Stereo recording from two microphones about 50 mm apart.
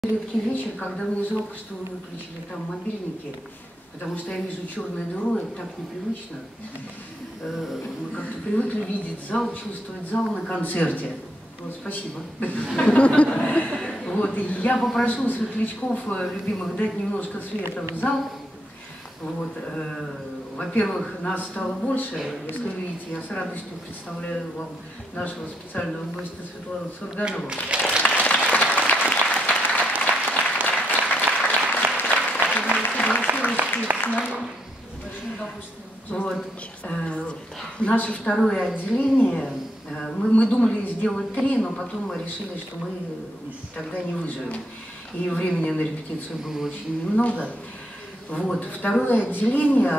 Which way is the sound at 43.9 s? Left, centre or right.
Left.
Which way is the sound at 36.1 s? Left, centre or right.
Left.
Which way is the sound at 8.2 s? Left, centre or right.
Left.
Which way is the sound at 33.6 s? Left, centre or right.
Right.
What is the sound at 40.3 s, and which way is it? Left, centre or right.
A woman's voice, left.